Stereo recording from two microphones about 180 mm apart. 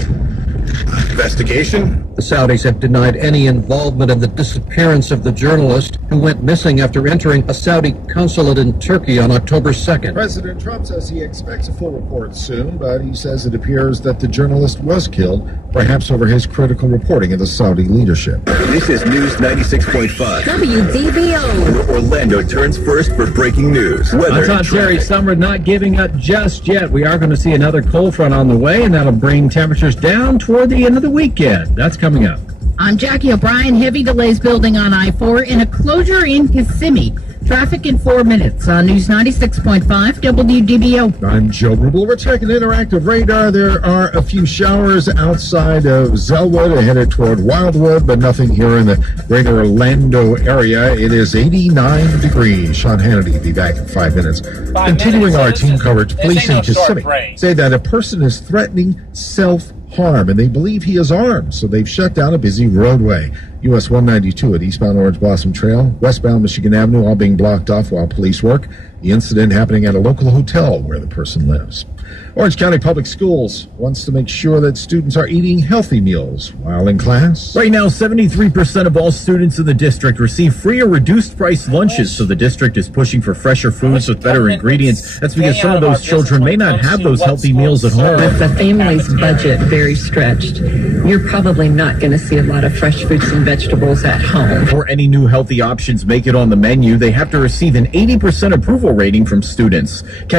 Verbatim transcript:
Investigation? The Saudis have denied any involvement in the disappearance of the journalist who went missing after entering a Saudi consulate in Turkey on October second. President Trump says he expects a full report soon, but he says it appears that the journalist was killed, perhaps over his critical reporting of the Saudi leadership. This is News ninety-six point five. W D B O. Where Orlando turns first for breaking news. Weather. I'm Todd Terry. Summer not giving up just yet. We are going to see another cold front on the way, and that'll bring temperatures down toward the end of the weekend. That's coming up. I'm Jackie O'Brien. Heavy delays building on I four in a closure in Kissimmee. Traffic in four minutes on News ninety-six point five W D B O. I'm Joe Rubel. We're checking interactive radar. There are a few showers outside of Zellwood headed toward Wildwood, but nothing here in the greater Orlando area. It is eighty-nine degrees. Sean Hannity will be back in five minutes. Five Continuing minutes, our team coverage, police in Kissimmee say that a person is threatening self-harm, and they believe he is armed, so they've shut down a busy roadway. U S one ninety-two at eastbound Orange Blossom Trail, westbound Michigan Avenue, all being blocked off while police work. The incident happening at a local hotel where the person lives. Orange County Public Schools wants to make sure that students are eating healthy meals while in class. Right now, seventy-three percent of all students in the district receive free or reduced price lunches, so the district is pushing for fresher foods with better ingredients. That's because some of those children may not have those healthy meals at home. With the family's budget very stretched, you're probably not going to see a lot of fresh fruits and vegetables at home. Before any new healthy options make it on the menu, they have to receive an eighty percent approval rating from students.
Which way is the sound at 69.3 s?
15° right (ahead or behind).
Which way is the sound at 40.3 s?
10° right (ahead or behind).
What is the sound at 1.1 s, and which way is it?
A man's voice, 15° right (ahead or behind).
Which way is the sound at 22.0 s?
15° right (ahead or behind).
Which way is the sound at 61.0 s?
15° right (ahead or behind).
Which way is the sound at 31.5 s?
20° right (ahead or behind).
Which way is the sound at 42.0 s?
10° right (ahead or behind).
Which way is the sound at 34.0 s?
10° right (ahead or behind).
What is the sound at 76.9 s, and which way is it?
Speech, 15° right (ahead or behind).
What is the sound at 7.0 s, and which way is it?
Speech, 20° right (ahead or behind).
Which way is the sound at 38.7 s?
15° right (ahead or behind).